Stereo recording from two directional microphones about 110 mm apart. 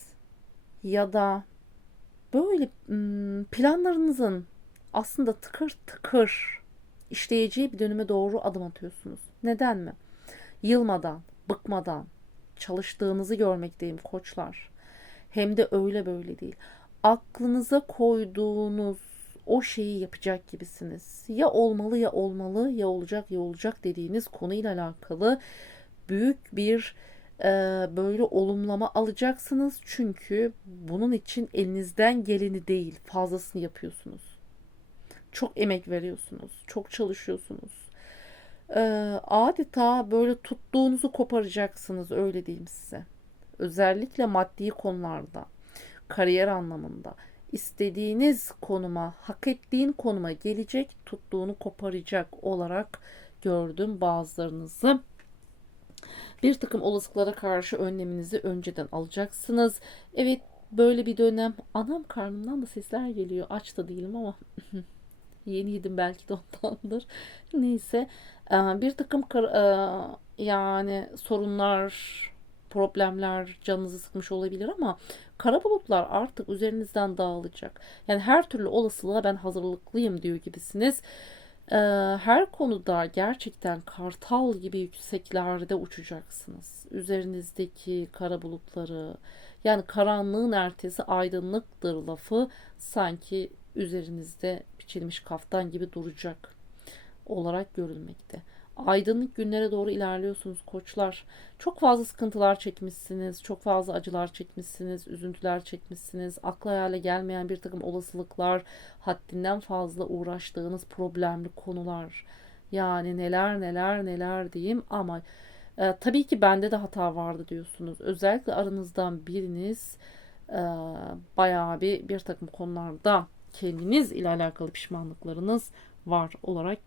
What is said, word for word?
ya da böyle planlarınızın aslında tıkır tıkır işleyeceği bir döneme doğru adım atıyorsunuz. Neden mi? Yılmadan, bıkmadan çalıştığınızı görmekteyim koçlar. Hem de öyle böyle değil. Aklınıza koyduğunuz o şeyi yapacak gibisiniz. Ya olmalı ya olmalı, ya olacak ya olacak dediğiniz konuyla alakalı büyük bir e, böyle olumlama alacaksınız. Çünkü bunun için elinizden geleni değil, fazlasını yapıyorsunuz. Çok emek veriyorsunuz, çok çalışıyorsunuz. E, adeta böyle tuttuğunuzu koparacaksınız, öyle diyeyim size. Özellikle maddi konularda, kariyer anlamında. İstediğiniz konuma, hak ettiğin konuma gelecek, tuttuğunu koparacak olarak gördüm bazılarınızı. Bir takım olasılıklara karşı önleminizi önceden alacaksınız. Evet, böyle bir dönem. Anam karnımdan da sesler geliyor. Aç da değilim ama yeni yedim, belki de ondandır. Neyse, bir takım yani sorunlar, problemler canınızı sıkmış olabilir ama kara bulutlar artık üzerinizden dağılacak. Yani her türlü olasılığa ben hazırlıklıyım diyor gibisiniz. Ee, her konuda gerçekten kartal gibi yükseklerde uçacaksınız. Üzerinizdeki kara bulutları, yani karanlığın ertesi aydınlıktır lafı sanki üzerinizde biçilmiş kaftan gibi duracak olarak görülmekte. Aydınlık günlere doğru ilerliyorsunuz koçlar. Çok fazla sıkıntılar çekmişsiniz. Çok fazla acılar çekmişsiniz. Üzüntüler çekmişsiniz. Akla hayale gelmeyen bir takım olasılıklar. Haddinden fazla uğraştığınız problemli konular. Yani neler neler neler diyeyim ama e, tabii ki bende de hata vardı diyorsunuz. Özellikle aranızdan biriniz e, bayağı bir bir takım konularda kendiniz ile alakalı pişmanlıklarınız var olarak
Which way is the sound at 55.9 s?
60° left (ahead or behind).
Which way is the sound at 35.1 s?
30° left (ahead or behind).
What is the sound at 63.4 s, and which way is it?
A woman's voice, 50° left (ahead or behind).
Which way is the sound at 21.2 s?
30° left (ahead or behind).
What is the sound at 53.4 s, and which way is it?
Speech, 45° left (ahead or behind).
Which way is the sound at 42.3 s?
25° left (ahead or behind).